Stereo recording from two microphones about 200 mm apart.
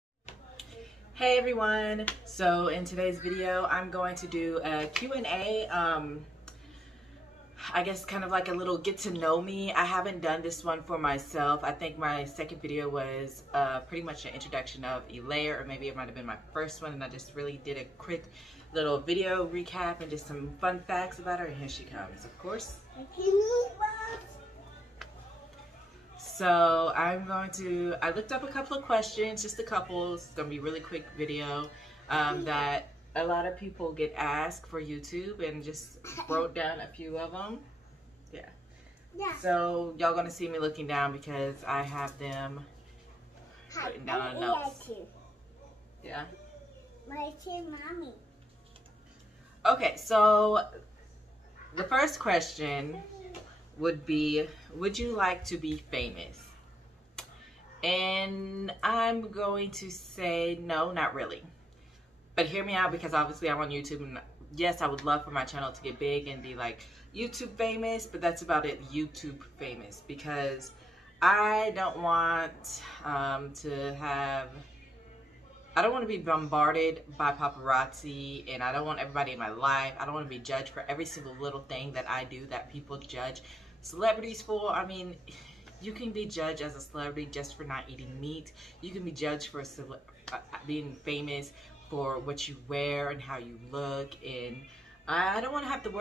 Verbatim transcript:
Hey everyone, so in today's video I'm going to do a Q and A, um, I guess kind of like a little get to know me. I haven't done this one for myself. I think my second video was uh, pretty much an introduction of Elaire, or maybe it might have been my first one, and I just really did a quick little video recap and just some fun facts about her, and here she comes, of course. So I'm going to, I looked up a couple of questions, just a couple. It's going to be a really quick video um, that a lot of people get asked for YouTube, and just wrote down a few of them. Yeah. Yeah. So y'all going to see me looking down because I have them written down on notes. Yeah. My mommy. Okay, so the first question would be, would you like to be famous? And I'm going to say no, not really. But hear me out, because obviously I'm on YouTube, and yes, I would love for my channel to get big and be like YouTube famous, but that's about it, YouTube famous, because I don't want um, to have, I don't want to be bombarded by paparazzi, and I don't want everybody in my life, I don't want to be judged for every single little thing that I do that people judge celebrities for. I mean, you can be judged as a celebrity just for not eating meat. You can be judged for uh, being famous for what you wear and how you look, and I don't want to have to worry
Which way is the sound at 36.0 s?
10° left (ahead or behind).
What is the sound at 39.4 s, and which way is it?
Speech, 5° right (ahead or behind).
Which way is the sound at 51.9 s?
Centre (ahead or behind).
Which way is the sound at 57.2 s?
5° left (ahead or behind).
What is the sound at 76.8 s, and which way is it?
Speech, centre (ahead or behind).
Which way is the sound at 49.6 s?
Centre (ahead or behind).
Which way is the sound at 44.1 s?
5° left (ahead or behind).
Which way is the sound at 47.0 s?
15° left (ahead or behind).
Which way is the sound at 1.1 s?
Centre (ahead or behind).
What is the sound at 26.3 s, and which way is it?
Speech, centre (ahead or behind).